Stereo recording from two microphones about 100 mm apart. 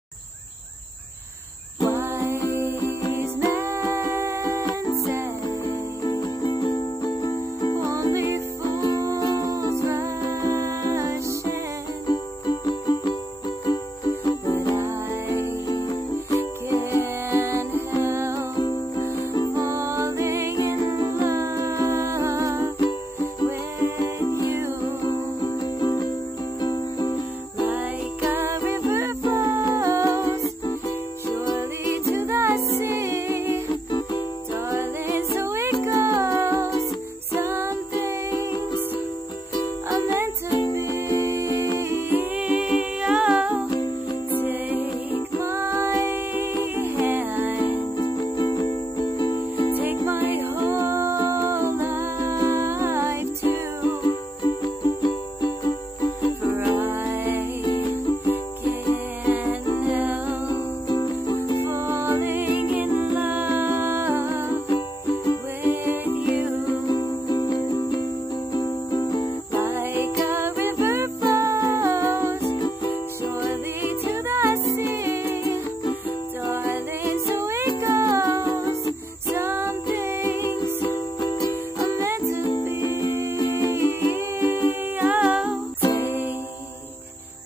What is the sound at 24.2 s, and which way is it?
Music, 40° left (ahead or behind).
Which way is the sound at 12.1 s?
45° left (ahead or behind).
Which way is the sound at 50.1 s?
20° right (ahead or behind).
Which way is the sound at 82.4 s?
40° left (ahead or behind).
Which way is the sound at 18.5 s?
40° left (ahead or behind).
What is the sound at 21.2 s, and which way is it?
Music, 30° right (ahead or behind).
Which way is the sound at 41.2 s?
30° right (ahead or behind).